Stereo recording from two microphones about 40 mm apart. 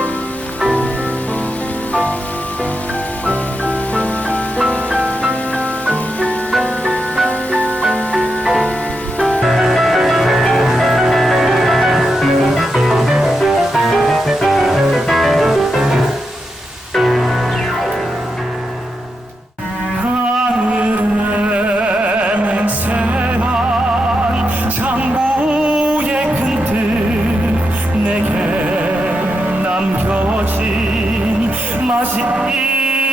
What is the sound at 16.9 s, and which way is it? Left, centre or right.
Music, centre.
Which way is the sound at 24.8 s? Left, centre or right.
Right.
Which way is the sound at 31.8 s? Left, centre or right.
Right.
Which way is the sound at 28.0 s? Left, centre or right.
Right.